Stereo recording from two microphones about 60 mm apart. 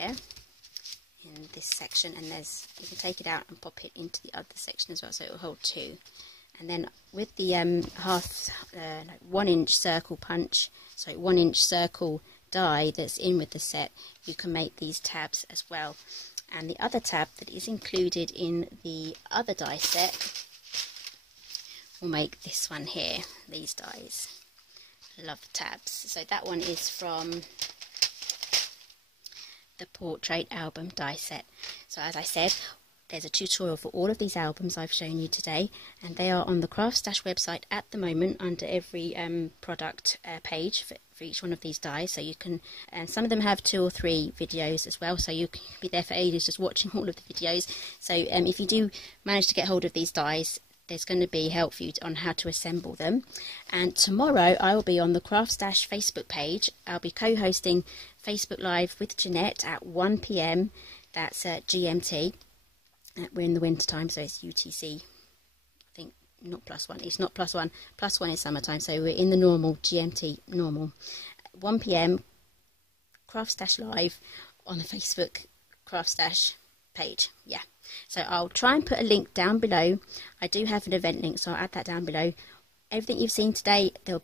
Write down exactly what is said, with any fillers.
in this section, and there's, you can take it out and pop it into the other section as well, so it will hold two. And then with the um, half, uh, like one inch circle punch, sorry, one inch circle die that's in with the set, you can make these tabs as well. And the other tab that is included in the other die set will make this one here, these dies. Love tabs. So that one is from the Portrait Album die set. So as I said, there's a tutorial for all of these albums I've shown you today, and they are on the Craftstash website at the moment under every um, product uh, page for, for each one of these dies. So you can, and some of them have two or three videos as well, so you can be there for ages just watching all of the videos. So um, if you do manage to get hold of these dies, there's going to be help for you on how to assemble them. And tomorrow I will be on the Craftstash Facebook page. I'll be co-hosting Facebook Live with Jeanette at one p m That's uh, G M T. Uh, we're in the winter time, so it's U T C. I think not plus one. It's not plus one. Plus one is summertime, so we're in the normal G M T normal. one p m Craftstash Live on the Facebook Craftstash page. Yeah. So I'll try and put a link down below. I do have an event link, so I'll add that down below. Everything you've seen today, there'll be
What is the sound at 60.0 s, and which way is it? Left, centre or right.
Speech, left.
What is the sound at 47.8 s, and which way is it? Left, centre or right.
Speech, left.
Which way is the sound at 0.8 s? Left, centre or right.
Left.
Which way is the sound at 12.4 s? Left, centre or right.
Left.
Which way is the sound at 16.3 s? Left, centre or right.
Left.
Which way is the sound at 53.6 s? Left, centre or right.
Left.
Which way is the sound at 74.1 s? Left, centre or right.
Left.